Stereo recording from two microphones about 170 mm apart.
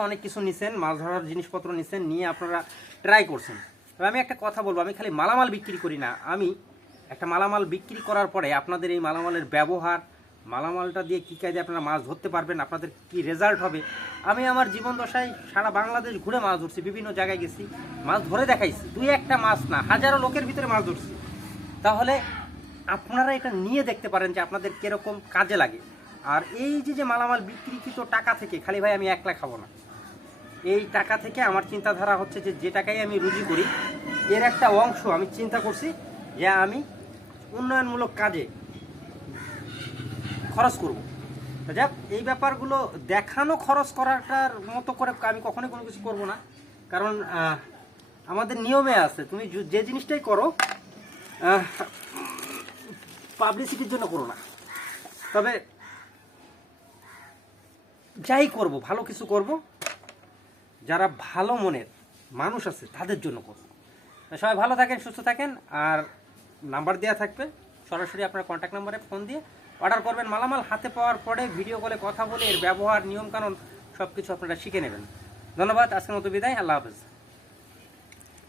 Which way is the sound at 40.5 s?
Centre (ahead or behind).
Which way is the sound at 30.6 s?
Centre (ahead or behind).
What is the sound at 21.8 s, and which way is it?
Speech, centre (ahead or behind).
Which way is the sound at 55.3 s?
5° left (ahead or behind).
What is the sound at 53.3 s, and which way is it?
Speech, 25° left (ahead or behind).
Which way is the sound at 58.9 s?
5° left (ahead or behind).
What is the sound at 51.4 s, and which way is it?
Pig, 10° left (ahead or behind).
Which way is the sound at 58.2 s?
Centre (ahead or behind).